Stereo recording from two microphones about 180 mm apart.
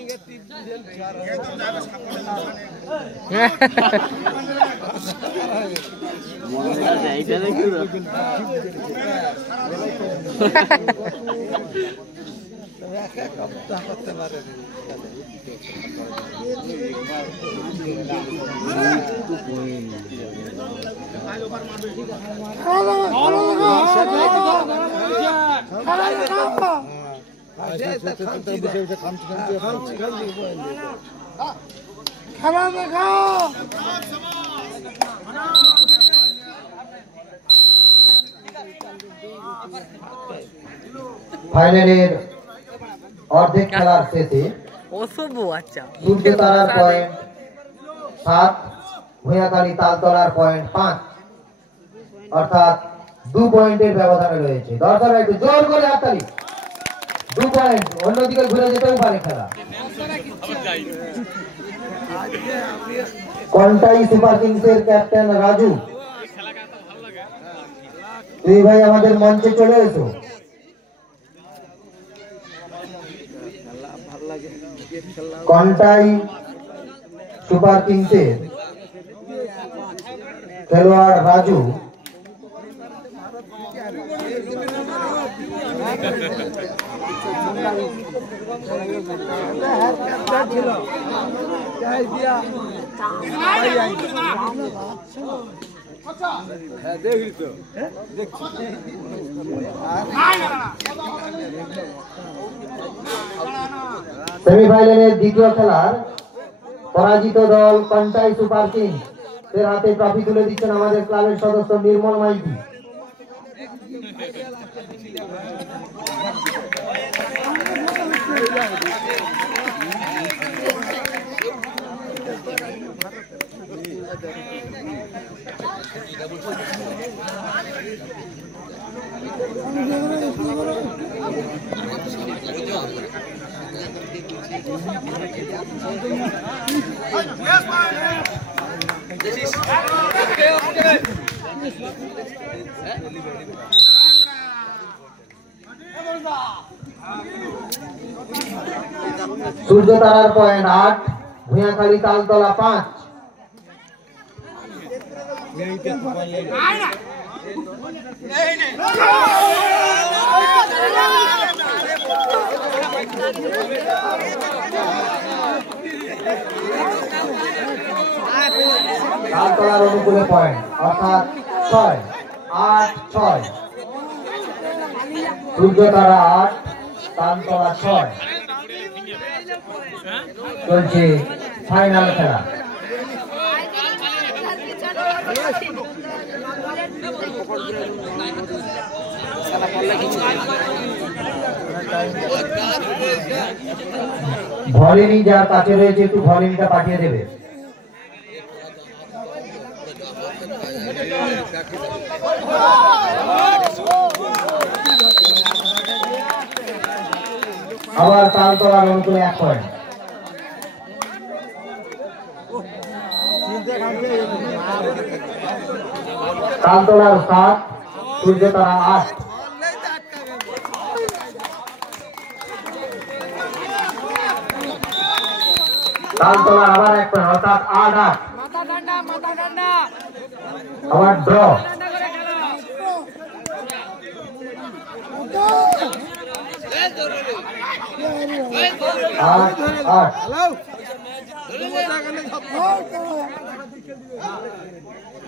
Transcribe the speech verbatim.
খেলা দেখাও ফাইনালের অর্ধেক খেলার শেষে সূর্যতারার পয়েন্ট সাত, ভূঁয়াকালী তালতলার পয়েন্ট পাঁচ, অর্থাৎ দু পয়েন্টের ব্যবধানে রয়েছে। দর্শকরা একটু জোর করে হাততালি। দু পয়েন্ট, অন্যদিকে ঘুরে যেতেও পারে খেলা। কন্টাই সুপার কিংসের ক্যাপ্টেন রাজু, তুই ভাই আমাদের মঞ্চে চলে এসো। কন্টাই সুপার কিংসের খেলোয়াড় রাজু সেমিফাইনালের দ্বিতীয় খেলার পরাজিত দল কন্টাই সুপার কিংস এর হাতে ট্রফি তুলে দিচ্ছেন আমাদের ক্লাবের সদস্য নির্মল মাইতি। সূর্যতারার পয়েন্ট আট, ভূঁয়াকালী তালতলা পাঁচ। তালতলার অনুকূলে পয়েন্ট, অর্থাৎ ছয়, আট ছয়। সূর্যতারা আট, তালতলা ছয়। চলছে ফাইনাল খেলা। ভলিনি যার কাছে রয়েছে একটু ভলিনিটা পাঠিয়ে দেবে। আবার তালতলার অনুকূলে এক পয়েন্ট। তালতলার সাত, সূর্যতারা আট। তালতলার আবার এক পয়েন্ট, অর্থাৎ আট আট। আবার ড্র। আট আট।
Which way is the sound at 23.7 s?
40° right (ahead or behind).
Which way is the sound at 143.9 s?
75° left (ahead or behind).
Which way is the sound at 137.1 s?
20° left (ahead or behind).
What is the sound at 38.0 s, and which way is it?
Smoke detector, 40° left (ahead or behind).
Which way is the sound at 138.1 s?
75° left (ahead or behind).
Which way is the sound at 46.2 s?
20° left (ahead or behind).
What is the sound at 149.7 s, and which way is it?
A man's voice, centre (ahead or behind).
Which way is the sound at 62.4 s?
25° left (ahead or behind).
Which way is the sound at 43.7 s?
Centre (ahead or behind).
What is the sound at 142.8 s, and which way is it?
Speech, 65° left (ahead or behind).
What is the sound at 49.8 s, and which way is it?
Speech, 20° left (ahead or behind).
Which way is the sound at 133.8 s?
65° left (ahead or behind).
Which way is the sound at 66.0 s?
35° left (ahead or behind).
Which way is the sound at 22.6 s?
25° right (ahead or behind).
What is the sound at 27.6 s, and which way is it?
Speech, 70° left (ahead or behind).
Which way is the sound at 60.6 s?
35° left (ahead or behind).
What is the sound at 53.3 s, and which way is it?
Speech, 15° left (ahead or behind).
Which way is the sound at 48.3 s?
25° left (ahead or behind).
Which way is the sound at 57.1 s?
80° left.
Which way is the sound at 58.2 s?
Centre (ahead or behind).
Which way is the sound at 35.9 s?
35° left (ahead or behind).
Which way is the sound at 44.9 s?
10° left (ahead or behind).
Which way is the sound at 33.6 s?
45° right (ahead or behind).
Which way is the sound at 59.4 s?
45° left (ahead or behind).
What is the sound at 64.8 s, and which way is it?
Speech, 40° right (ahead or behind).